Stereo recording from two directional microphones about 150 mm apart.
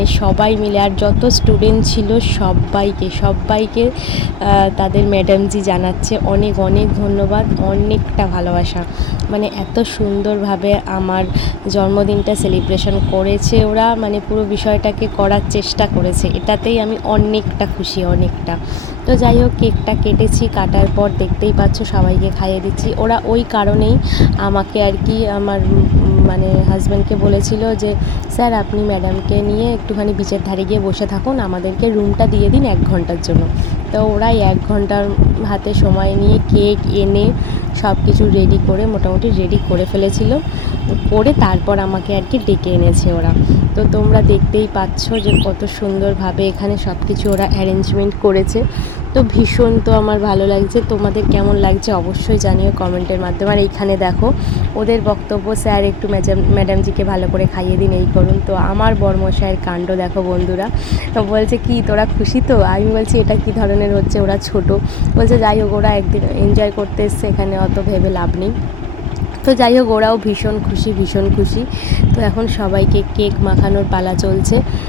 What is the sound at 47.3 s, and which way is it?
Speech, 45° left (ahead or behind).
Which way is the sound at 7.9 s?
45° left (ahead or behind).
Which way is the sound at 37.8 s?
25° left (ahead or behind).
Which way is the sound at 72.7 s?
30° left (ahead or behind).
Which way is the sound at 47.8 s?
25° left (ahead or behind).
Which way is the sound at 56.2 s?
15° left (ahead or behind).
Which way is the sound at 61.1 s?
15° left (ahead or behind).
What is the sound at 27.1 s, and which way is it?
Speech, 30° left (ahead or behind).